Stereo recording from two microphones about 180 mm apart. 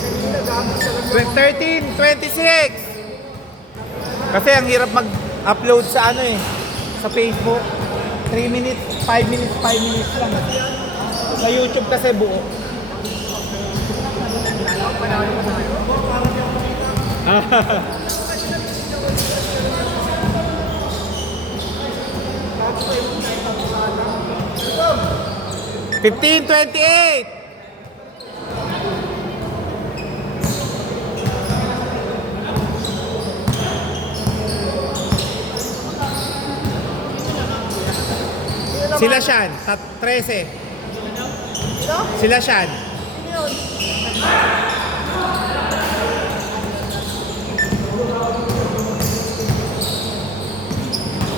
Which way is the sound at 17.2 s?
40° left (ahead or behind).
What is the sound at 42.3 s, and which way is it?
A man's voice, 50° left (ahead or behind).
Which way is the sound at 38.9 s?
50° left (ahead or behind).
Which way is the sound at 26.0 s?
25° right (ahead or behind).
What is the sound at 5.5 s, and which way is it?
A man's voice, 15° right (ahead or behind).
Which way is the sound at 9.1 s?
5° right (ahead or behind).